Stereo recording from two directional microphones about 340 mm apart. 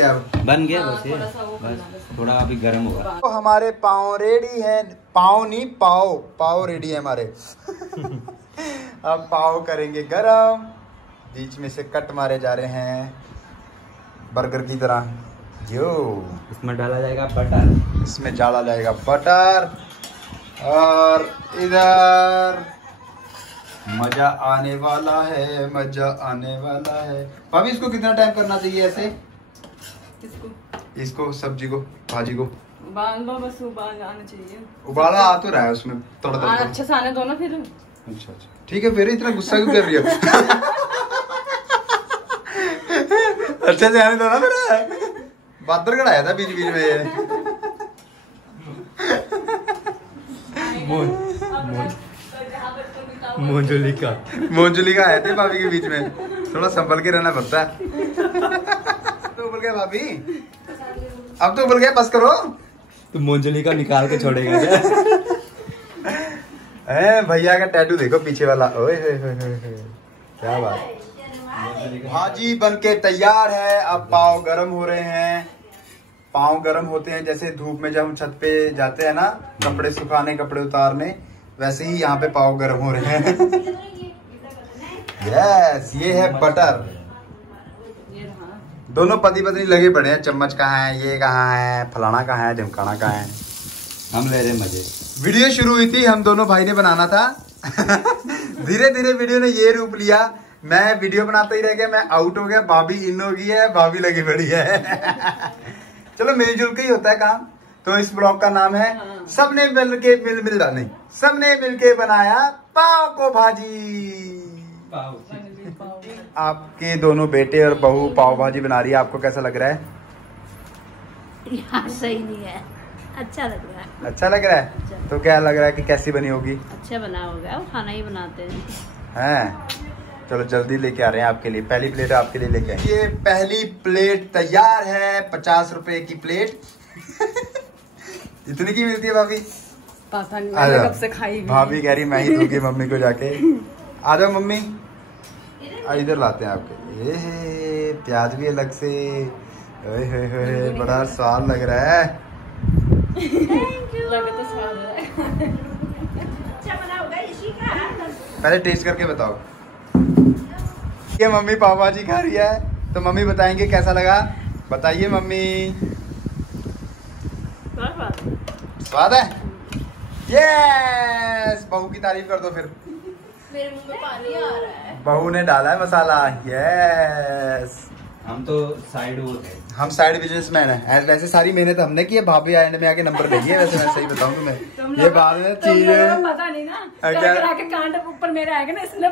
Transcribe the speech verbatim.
बन गया बस ये, बस थोड़ा अभी गर्म होगा। तो हमारे पाव रेडी है, पाव नहीं पाव पाव रेडी है हमारे। अब पाव करेंगे गरम, बीच में से कट मारे जा रहे हैं बर्गर की तरह। यो इसमें डाला जाएगा बटर, इसमें डाला जाएगा बटर और इधर मजा आने वाला है, मजा आने वाला है। भाभी इसको कितना टाइम करना चाहिए ऐसे? इसको इसको सब्जी को, भाजी को उबाल लो, बस उबाल आना चाहिए। उबाला आ तो रहा है उसमें थोड़ा थोड़ा, अच्छा से आने दो ना फिर। अच्छा अच्छा ठीक है, फिर इतना गुस्सा क्यों कर रही हो? अच्छा से आने दो ना फिर। बादर गड़ाया था बीच बीच में ये। मोंजुलिका मोंजुलिका आए थे भाभी के बीच में, थोड़ा संभल के रहना पड़ता है। तो बोल गया भाभी, अब तो बोल गया बस करो। तो मोंजुलिका निकाल के छोड़ेगा क्या? भैया का टैटू देखो पीछे वाला, ओए होए होए होए, क्या बात। भाजी बनके तैयार है। अब पाव गरम हो रहे हैं। पाव गरम होते हैं जैसे धूप में जब हम छत पे जाते हैं ना कपड़े सुखाने, कपड़े उतारने, वैसे ही यहाँ पे पाव गरम हो रहे हैं। यस, ये है बटर। दोनों पति पत्नी लगे पड़े हैं, चम्मच कहाँ है, ये कहाँ है, फलाना कहाँ है, ढमकाना कहाँ है। हम ले रहे मजे। वीडियो शुरू हुई थी, हम दोनों भाई ने बनाना था। धीरे धीरे वीडियो ने ये रूप लिया, मैं वीडियो बनाता ही रह गया, मैं आउट हो गया, भाभी इन हो गई है, भाभी लगी पड़ी है। चलो मिलजुल के ही होता है काम। तो इस ब्लॉग का नाम है हाँ। सबने मिलके मिल मिल नहीं सबने मिलके बनाया पाव को भाजी। पाव। आपके दोनों बेटे और बहू पाव भाजी बना रही है, आपको कैसा लग रहा है? यार सही नहीं है, अच्छा लग रहा है। अच्छा लग रहा है अच्छा। तो क्या लग रहा है कि कैसी बनी होगी? अच्छा बना होगा, वो खाना ही बनाते हैं। हैं चलो जल्दी लेके आ रहे हैं आपके लिए, पहली प्लेट आपके लिए लेके आए। ये पहली प्लेट तैयार है, पचास रुपए की प्लेट। इतनी की मिलती है भाभी? पता नहीं, मैंने कब से खाई। भाभी कह रही मैं ही दूंगी मम्मी को जाके। आ जाओ मम्मी, इधर लाते हैं आपके। ये प्याज भी अलग से, ओए होए होए, बड़ा स्वाद लग रहा है। तो स्वाद है। अच्छा बना होगा इसी का। पहले टेस्ट करके बताओ। ये मम्मी पाव भाजी खा रही है, तो मम्मी बताएंगे कैसा लगा। बताइए मम्मी। स्वाद है? यस, बहू की तारीफ कर दो फिर। मेरे मुंह में पानी आ रहा है। बहू ने डाला है मसाला। यस, हम तो साइड वो थे, हम साइड बिजनेसमैन है। वैसे सारी मेहनत हमने की है, भाभी एंड में आके नंबर लेगी है। वैसे मैं सही बताऊं तुम्हें, ये बात है चीज पता नहीं ना, कांटे ऊपर मेरे आएगा ना, इसलिए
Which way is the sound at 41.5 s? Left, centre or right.
Centre.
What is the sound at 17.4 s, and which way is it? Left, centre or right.
Speech, centre.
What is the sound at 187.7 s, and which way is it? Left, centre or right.
A man's voice, centre.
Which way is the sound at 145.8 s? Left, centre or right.
Centre.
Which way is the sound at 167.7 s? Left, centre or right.
Centre.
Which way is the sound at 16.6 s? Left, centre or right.
Centre.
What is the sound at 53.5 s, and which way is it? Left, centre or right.
A man's voice, centre.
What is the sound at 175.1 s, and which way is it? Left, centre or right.
A man's voice, centre.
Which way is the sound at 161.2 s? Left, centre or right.
Centre.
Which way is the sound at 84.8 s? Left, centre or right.
Centre.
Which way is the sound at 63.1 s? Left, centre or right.
Centre.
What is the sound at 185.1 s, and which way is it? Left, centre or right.
Speech, left.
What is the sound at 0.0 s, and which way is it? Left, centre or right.
Speech, left.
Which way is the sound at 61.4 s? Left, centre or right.
Centre.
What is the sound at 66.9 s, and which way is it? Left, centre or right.
A man's voice, centre.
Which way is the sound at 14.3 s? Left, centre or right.
Centre.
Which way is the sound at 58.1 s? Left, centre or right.
Centre.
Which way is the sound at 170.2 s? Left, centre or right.
Centre.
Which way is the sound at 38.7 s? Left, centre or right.
Centre.